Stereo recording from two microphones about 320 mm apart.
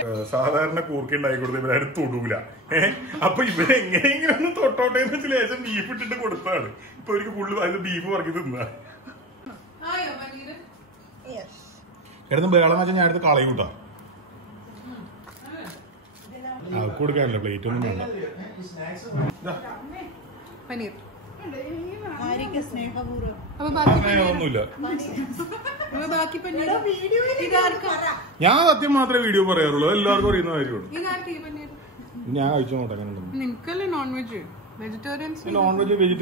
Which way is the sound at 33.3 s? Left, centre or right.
Centre.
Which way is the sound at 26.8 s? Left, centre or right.
Left.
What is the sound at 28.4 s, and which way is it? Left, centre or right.
A man's voice, centre.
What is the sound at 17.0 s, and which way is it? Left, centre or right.
A man's voice, right.